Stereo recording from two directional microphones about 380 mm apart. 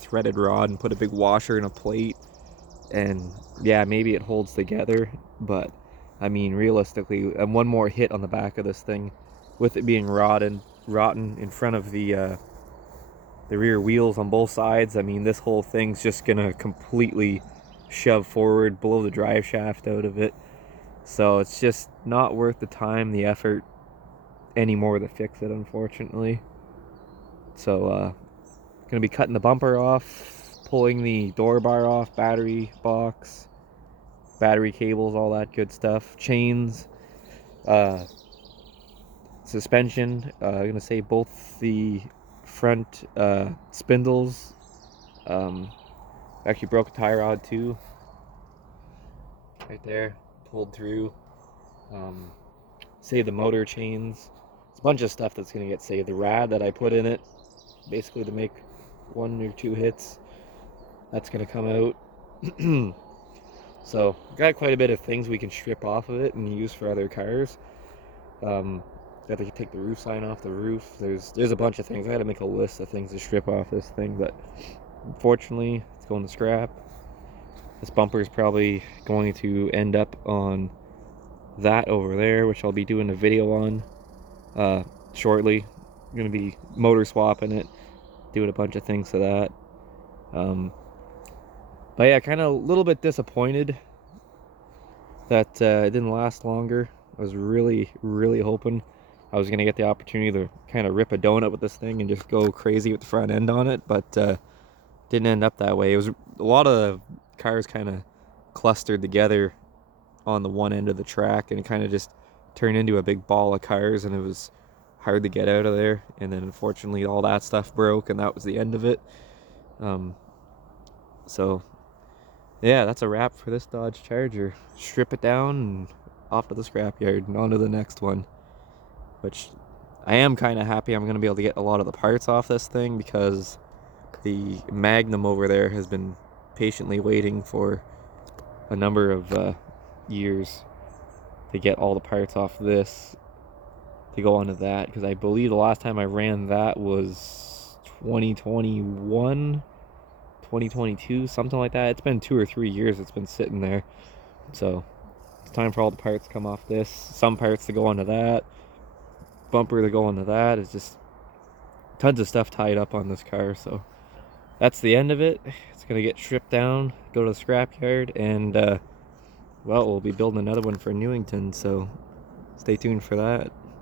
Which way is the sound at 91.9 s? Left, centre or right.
Centre.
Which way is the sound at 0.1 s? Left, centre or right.
Centre.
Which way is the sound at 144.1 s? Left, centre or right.
Centre.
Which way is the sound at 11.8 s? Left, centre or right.
Centre.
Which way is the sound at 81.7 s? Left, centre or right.
Centre.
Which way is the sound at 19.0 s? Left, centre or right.
Centre.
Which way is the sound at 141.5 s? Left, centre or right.
Centre.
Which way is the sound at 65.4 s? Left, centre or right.
Centre.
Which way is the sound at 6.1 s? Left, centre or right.
Centre.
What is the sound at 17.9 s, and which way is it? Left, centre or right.
Speech, centre.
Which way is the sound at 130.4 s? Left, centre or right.
Centre.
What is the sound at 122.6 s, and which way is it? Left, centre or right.
Speech, centre.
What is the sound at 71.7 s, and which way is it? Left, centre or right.
Speech, centre.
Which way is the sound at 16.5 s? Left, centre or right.
Centre.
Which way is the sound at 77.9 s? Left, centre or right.
Centre.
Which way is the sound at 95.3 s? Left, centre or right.
Centre.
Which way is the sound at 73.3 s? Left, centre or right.
Centre.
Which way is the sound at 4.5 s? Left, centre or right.
Centre.